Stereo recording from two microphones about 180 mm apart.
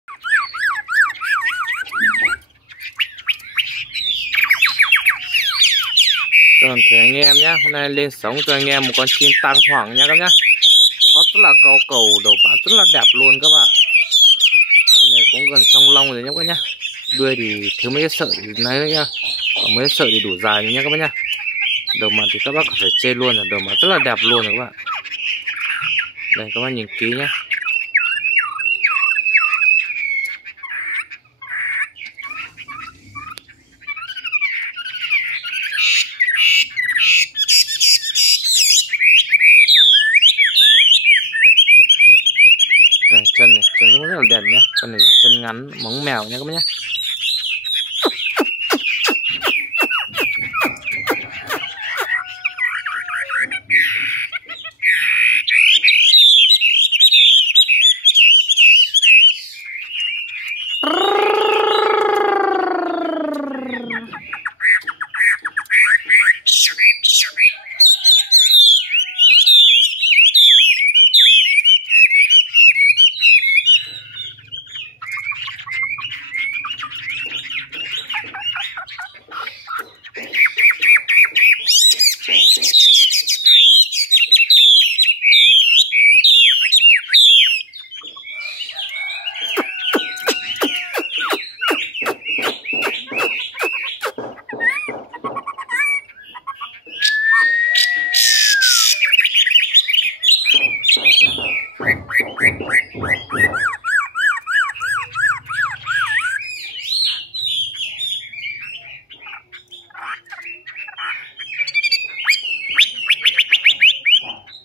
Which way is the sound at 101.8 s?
10° left (ahead or behind).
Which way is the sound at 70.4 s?
35° right (ahead or behind).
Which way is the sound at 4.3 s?
10° left (ahead or behind).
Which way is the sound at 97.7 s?
10° left (ahead or behind).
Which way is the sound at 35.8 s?
10° left (ahead or behind).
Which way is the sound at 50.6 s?
10° left (ahead or behind).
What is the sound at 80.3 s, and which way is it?
Bird, 15° left (ahead or behind).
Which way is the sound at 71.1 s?
35° right (ahead or behind).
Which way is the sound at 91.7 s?
Centre (ahead or behind).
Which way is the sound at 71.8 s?
15° left (ahead or behind).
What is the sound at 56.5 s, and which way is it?
Bird, 15° left (ahead or behind).